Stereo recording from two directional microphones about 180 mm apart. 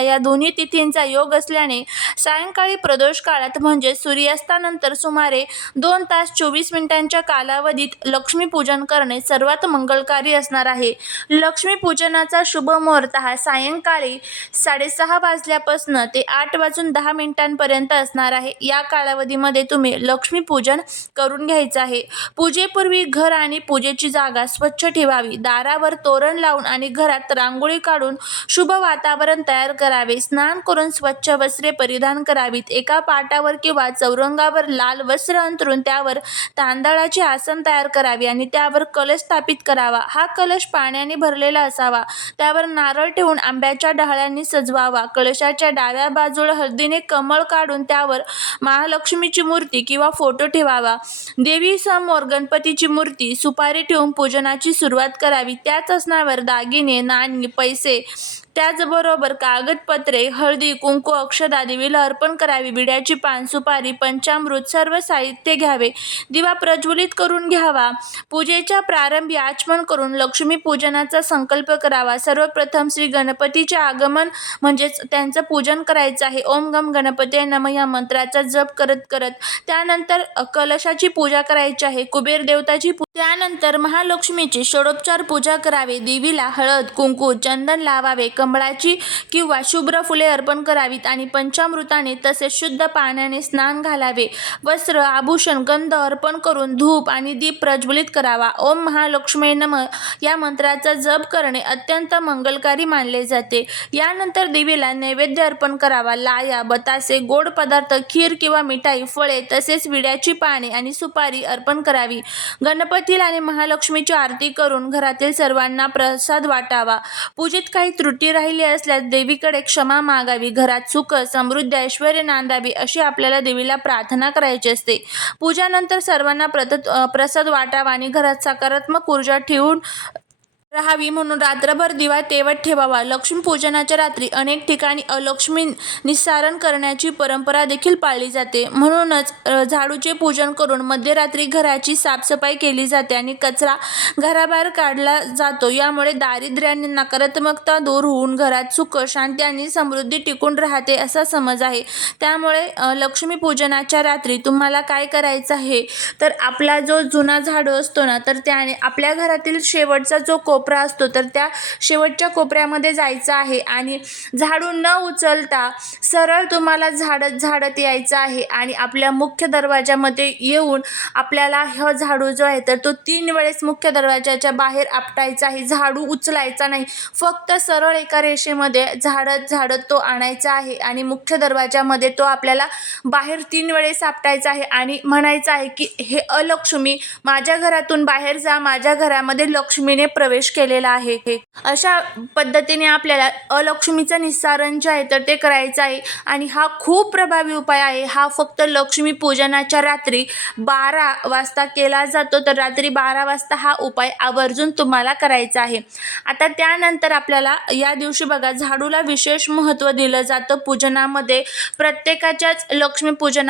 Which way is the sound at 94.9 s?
25° right (ahead or behind).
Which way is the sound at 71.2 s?
25° right (ahead or behind).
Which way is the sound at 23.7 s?
25° right (ahead or behind).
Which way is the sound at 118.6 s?
25° right (ahead or behind).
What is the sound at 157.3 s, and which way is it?
A woman's voice, 25° right (ahead or behind).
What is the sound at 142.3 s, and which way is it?
A woman's voice, 30° right (ahead or behind).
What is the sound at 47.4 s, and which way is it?
A woman's voice, 30° right (ahead or behind).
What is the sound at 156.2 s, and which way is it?
A woman's voice, 15° right (ahead or behind).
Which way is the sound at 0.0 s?
30° right (ahead or behind).